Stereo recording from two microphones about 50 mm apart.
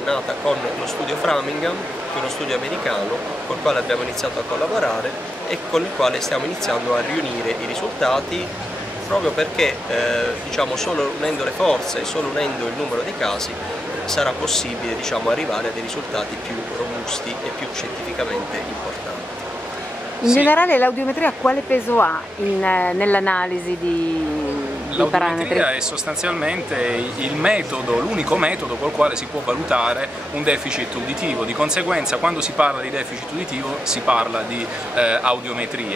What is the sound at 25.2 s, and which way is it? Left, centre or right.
Speech, centre.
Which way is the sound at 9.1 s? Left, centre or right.
Centre.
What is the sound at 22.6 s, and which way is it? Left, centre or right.
Speech, left.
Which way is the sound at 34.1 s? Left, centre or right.
Right.